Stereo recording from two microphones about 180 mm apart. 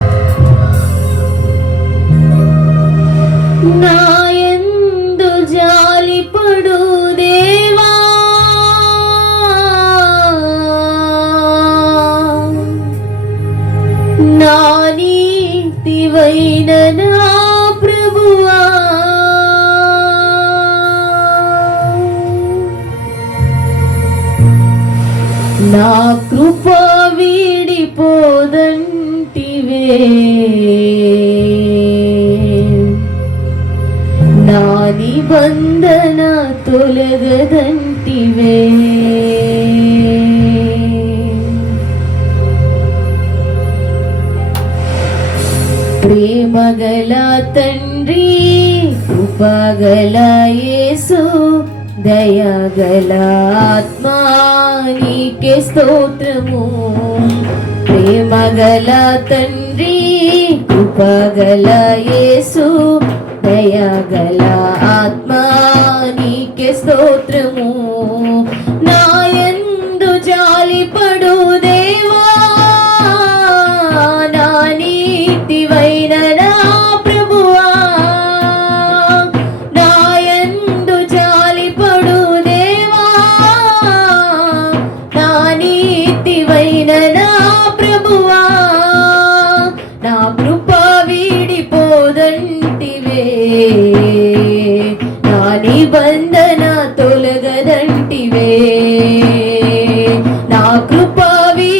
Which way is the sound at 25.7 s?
45° left (ahead or behind).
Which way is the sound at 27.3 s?
45° left (ahead or behind).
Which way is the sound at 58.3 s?
40° left (ahead or behind).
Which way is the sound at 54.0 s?
45° left (ahead or behind).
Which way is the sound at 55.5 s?
45° left (ahead or behind).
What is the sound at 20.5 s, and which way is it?
Music, 40° left (ahead or behind).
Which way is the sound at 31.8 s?
40° left (ahead or behind).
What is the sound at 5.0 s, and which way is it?
Female singing, 40° left (ahead or behind).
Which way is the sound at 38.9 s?
45° left (ahead or behind).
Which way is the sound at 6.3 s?
45° left (ahead or behind).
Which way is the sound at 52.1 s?
45° left (ahead or behind).